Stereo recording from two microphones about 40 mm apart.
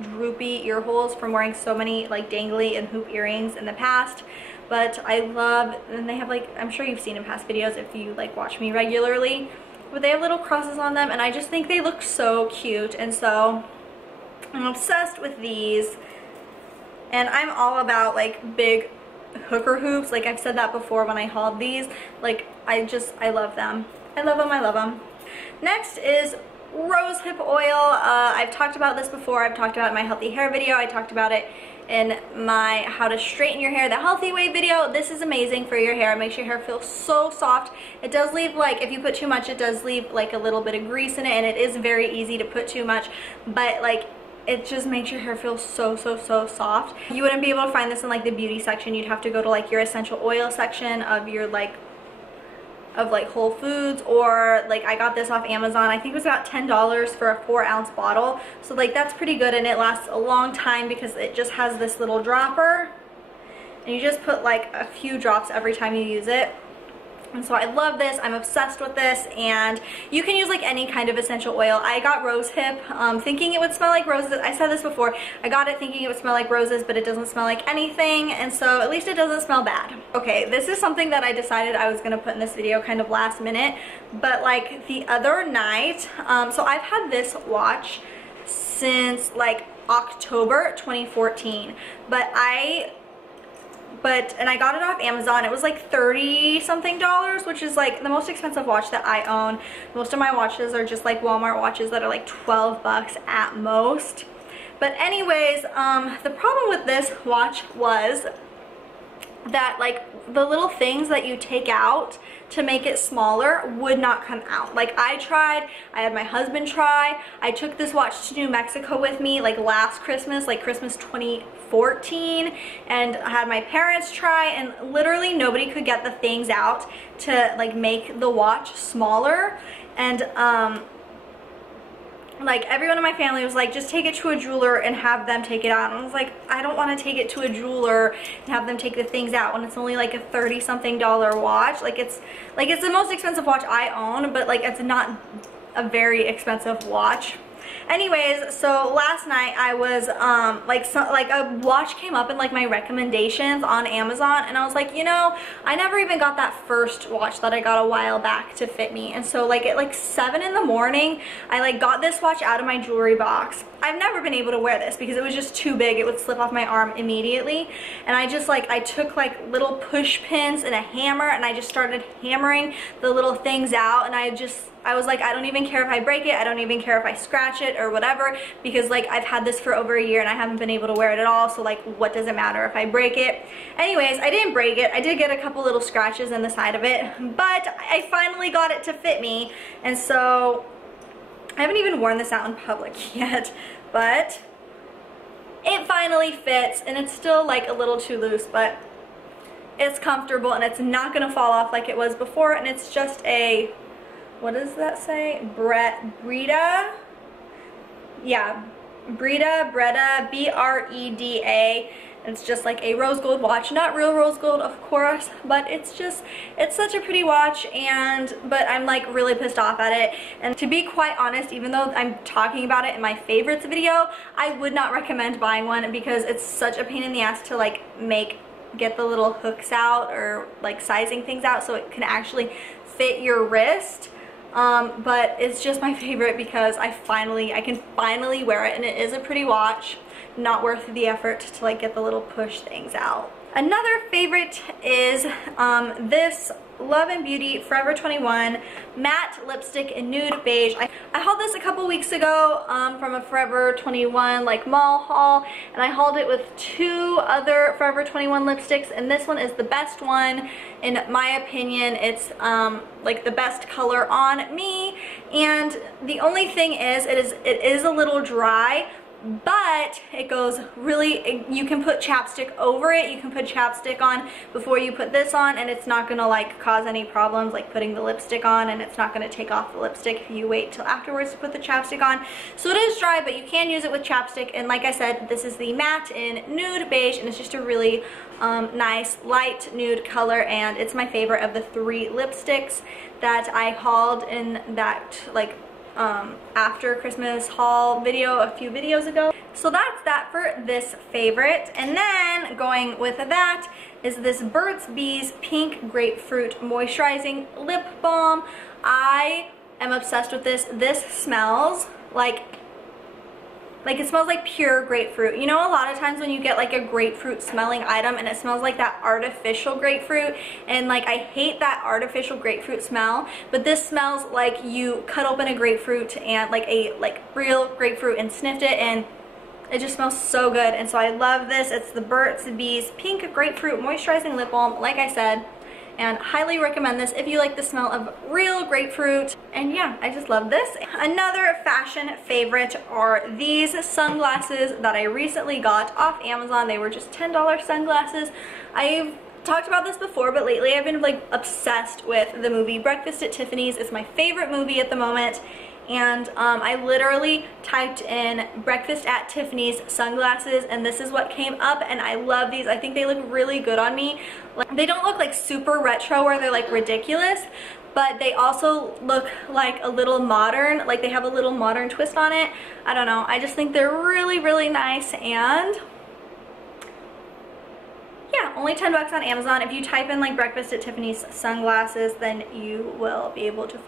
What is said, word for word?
droopy ear holes from wearing so many like dangly and hoop earrings in the past. But I love, and they have like, I'm sure you've seen in past videos if you like watch me regularly, but they have little crosses on them, and I just think they look so cute. And so I'm obsessed with these. And I'm all about like big hooker hoops. Like I've said that before when I hauled these. Like I just, I love them. I love them, I love them. Next is rosehip oil. Uh, I've talked about this before. I've talked about it in my healthy hair video. I talked about it in my how to straighten your hair the healthy way video. This is amazing for your hair. It makes your hair feel so soft. It does leave, like, if you put too much, it does leave like a little bit of grease in it, and it is very easy to put too much, but like it just makes your hair feel so so so soft. You wouldn't be able to find this in like the beauty section. You'd have to go to like your essential oil section of your like of like Whole Foods, or like I got this off Amazon. I think it was about ten dollars for a four ounce bottle, so like that's pretty good, and it lasts a long time because it just has this little dropper, and you just put like a few drops every time you use it. And so I love this. I'm obsessed with this, and you can use like any kind of essential oil. I got rosehip um, thinking it would smell like roses. I said this before. I got it thinking it would smell like roses, but it doesn't smell like anything, and so at least it doesn't smell bad. Okay, this is something that I decided I was going to put in this video kind of last minute, but like the other night, um, so I've had this watch since like October twenty fourteen, but I... But, and I got it off Amazon. It was like thirty something dollars, which is like the most expensive watch that I own. Most of my watches are just like Walmart watches that are like twelve bucks at most. But anyways, um, the problem with this watch was that like the little things that you take out to make it smaller would not come out. Like I tried, I had my husband try. I took this watch to New Mexico with me like last Christmas, like Christmas twenty fourteen, and I had my parents try, and literally nobody could get the things out to like make the watch smaller. And um like everyone in my family was like, just take it to a jeweler and have them take it out. And I was like, I don't want to take it to a jeweler and have them take the things out when it's only like a thirty something dollar watch. Like it's like it's the most expensive watch I own, but like it's not a very expensive watch. Anyways, so last night I was um like so, like a watch came up in like my recommendations on Amazon, and I was like, you know, I never even got that first watch that I got a while back to fit me. And so like at like seven in the morning, I like got this watch out of my jewelry box. I've never been able to wear this because it was just too big. It would slip off my arm immediately, and I just like I took like little push pins and a hammer, and I just started hammering the little things out, and I just I was like, I don't even care if I break it, I don't even care if I scratch it or whatever, because like I've had this for over a year and I haven't been able to wear it at all, so like what does it matter if I break it? Anyways, I didn't break it. I did get a couple little scratches in the side of it, but I finally got it to fit me, and so I haven't even worn this out in public yet, but It finally fits, and it's still like a little too loose, but it's comfortable and it's not gonna fall off like it was before. And it's just a, what does that say? Brett, Breda? Yeah, Breda, Breda, B R E D A. It's just like a rose gold watch, not real rose gold, of course, but it's just, it's such a pretty watch. And but I'm like really pissed off at it. And to be quite honest, even though I'm talking about it in my favorites video, I would not recommend buying one because it's such a pain in the ass to like make, get the little hooks out or like sizing things out so it can actually fit your wrist. Um, but it's just my favorite because I finally, I can finally wear it, and it is a pretty watch. Not worth the effort to like get the little push things out. Another favorite is um, this Love and Beauty Forever twenty-one matte lipstick in nude beige. I, I hauled this a couple weeks ago um, from a Forever twenty-one like mall haul, and I hauled it with two other Forever twenty-one lipsticks, and this one is the best one in my opinion. It's um, like the best color on me, and the only thing is it is it is a little dry, but it goes really, you can put chapstick over it, you can put chapstick on before you put this on, and it's not gonna like cause any problems like putting the lipstick on, and it's not gonna take off the lipstick if you wait till afterwards to put the chapstick on. So it is dry, but you can use it with chapstick, and like I said, this is the matte in nude beige, and it's just a really um, nice light nude color, and it's my favorite of the three lipsticks that I hauled in that like Um, after Christmas haul video a few videos ago. So that's that for this favorite. And then going with that is this Burt's Bees Pink Grapefruit Moisturizing Lip Balm. I am obsessed with this. This smells like Like it smells like pure grapefruit. You know, a lot of times when you get like a grapefruit smelling item and it smells like that artificial grapefruit, and like I hate that artificial grapefruit smell, but this smells like you cut open a grapefruit and like a like real grapefruit and sniffed it, and it just smells so good. And so I love this. It's the Burt's Bees Pink Grapefruit Moisturizing Lip Balm, like I said, and highly recommend this if you like the smell of real grapefruit. And yeah, I just love this. Another fashion favorite are these sunglasses that I recently got off Amazon. They were just ten dollar sunglasses. I've talked about this before, but lately I've been like obsessed with the movie Breakfast at Tiffany's. It's my favorite movie at the moment. And um, I literally typed in Breakfast at Tiffany's sunglasses, and this is what came up, and I love these. I think they look really good on me. Like, they don't look like super retro where they're like ridiculous, but they also look like a little modern, like they have a little modern twist on it. I don't know, I just think they're really, really nice. And yeah, only ten bucks on Amazon. If you type in like Breakfast at Tiffany's sunglasses, then you will be able to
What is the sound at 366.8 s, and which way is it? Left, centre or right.
A woman's voice, right.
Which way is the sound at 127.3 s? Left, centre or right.
Centre.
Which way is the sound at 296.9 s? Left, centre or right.
Centre.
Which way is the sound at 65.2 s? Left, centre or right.
Right.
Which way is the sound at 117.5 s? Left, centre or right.
Right.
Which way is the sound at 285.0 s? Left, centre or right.
Right.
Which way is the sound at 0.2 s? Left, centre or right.
Centre.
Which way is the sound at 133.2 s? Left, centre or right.
Right.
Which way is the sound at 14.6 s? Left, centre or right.
Right.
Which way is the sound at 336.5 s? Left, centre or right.
Centre.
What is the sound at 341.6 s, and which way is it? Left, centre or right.
A woman's voice, right.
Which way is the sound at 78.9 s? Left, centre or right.
Right.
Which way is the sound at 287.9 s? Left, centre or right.
Centre.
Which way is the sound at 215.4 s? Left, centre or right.
Centre.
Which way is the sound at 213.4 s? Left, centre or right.
Right.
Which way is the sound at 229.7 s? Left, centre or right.
Centre.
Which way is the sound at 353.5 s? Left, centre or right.
Centre.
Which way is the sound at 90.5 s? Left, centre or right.
Centre.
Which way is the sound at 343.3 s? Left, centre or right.
Centre.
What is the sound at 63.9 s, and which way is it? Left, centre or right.
A woman's voice, right.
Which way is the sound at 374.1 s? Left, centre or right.
Right.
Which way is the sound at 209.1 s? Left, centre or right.
Centre.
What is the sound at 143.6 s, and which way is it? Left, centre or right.
A woman's voice, centre.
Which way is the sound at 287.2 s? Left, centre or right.
Right.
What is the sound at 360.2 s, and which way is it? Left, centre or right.
A woman's voice, right.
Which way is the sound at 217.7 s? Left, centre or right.
Right.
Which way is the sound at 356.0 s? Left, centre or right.
Right.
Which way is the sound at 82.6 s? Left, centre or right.
Right.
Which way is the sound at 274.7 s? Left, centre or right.
Centre.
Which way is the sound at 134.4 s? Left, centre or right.
Right.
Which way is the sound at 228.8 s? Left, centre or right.
Right.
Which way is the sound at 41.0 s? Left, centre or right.
Right.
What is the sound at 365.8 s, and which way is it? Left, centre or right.
A woman's voice, right.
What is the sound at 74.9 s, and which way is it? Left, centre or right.
A woman's voice, centre.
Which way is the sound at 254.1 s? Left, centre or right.
Right.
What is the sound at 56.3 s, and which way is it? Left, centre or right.
A woman's voice, right.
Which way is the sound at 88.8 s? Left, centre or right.
Right.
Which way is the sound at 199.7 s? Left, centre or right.
Centre.